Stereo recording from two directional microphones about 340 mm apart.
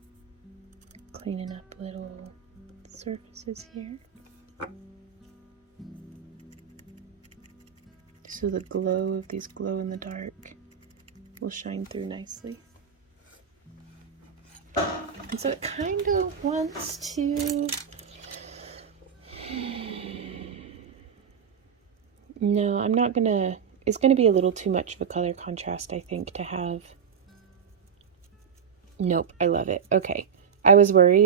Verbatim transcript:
Cleaning up little surfaces here. So the glow of these glow in the dark will shine through nicely. And so it kind of wants to no, I'm not gonna, it's gonna be a little too much of a color contrast, I think, to have. Nope, I love it. Okay, I was worried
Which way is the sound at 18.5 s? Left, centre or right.
Centre.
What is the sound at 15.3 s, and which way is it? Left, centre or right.
Speech, right.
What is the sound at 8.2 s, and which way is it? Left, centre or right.
Speech, right.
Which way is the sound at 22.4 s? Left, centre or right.
Centre.